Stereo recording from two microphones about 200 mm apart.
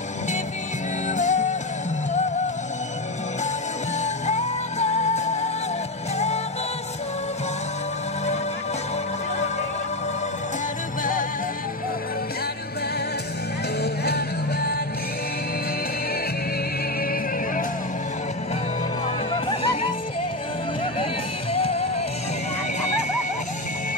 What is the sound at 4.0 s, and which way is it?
Music, 35° left (ahead or behind).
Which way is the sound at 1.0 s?
35° left (ahead or behind).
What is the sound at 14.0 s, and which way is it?
Music, 50° left (ahead or behind).